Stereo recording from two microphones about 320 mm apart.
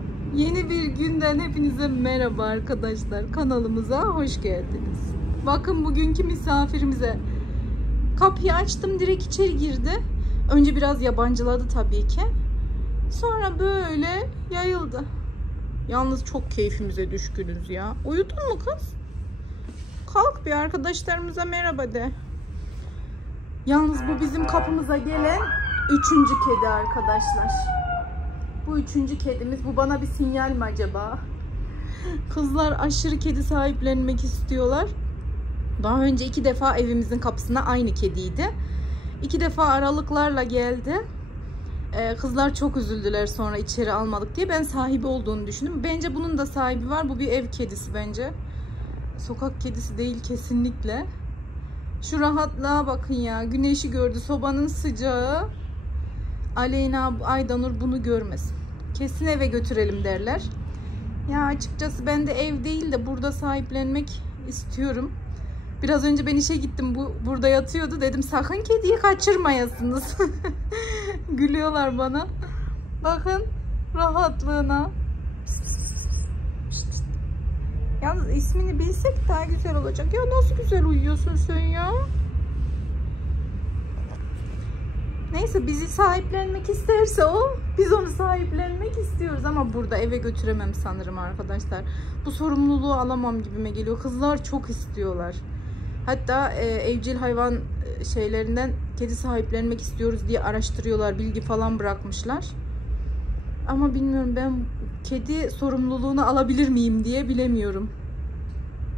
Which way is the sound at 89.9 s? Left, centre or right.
Centre.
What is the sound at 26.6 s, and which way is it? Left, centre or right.
A woman's voice, centre.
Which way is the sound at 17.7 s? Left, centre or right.
Centre.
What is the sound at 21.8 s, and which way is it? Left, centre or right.
A woman's voice, centre.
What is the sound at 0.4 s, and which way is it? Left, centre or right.
Speech, centre.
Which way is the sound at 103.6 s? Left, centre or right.
Centre.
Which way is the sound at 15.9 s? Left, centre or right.
Centre.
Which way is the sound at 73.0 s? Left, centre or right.
Centre.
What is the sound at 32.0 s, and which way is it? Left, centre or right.
A woman's voice, centre.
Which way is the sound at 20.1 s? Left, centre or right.
Centre.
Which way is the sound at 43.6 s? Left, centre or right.
Centre.